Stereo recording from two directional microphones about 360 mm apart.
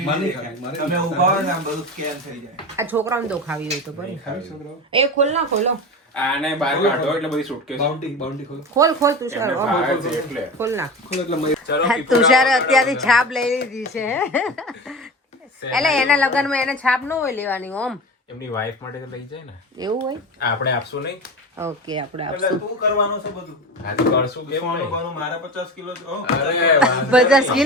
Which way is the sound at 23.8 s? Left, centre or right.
Left.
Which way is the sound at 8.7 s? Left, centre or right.
Centre.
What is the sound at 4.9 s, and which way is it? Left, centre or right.
Speech, centre.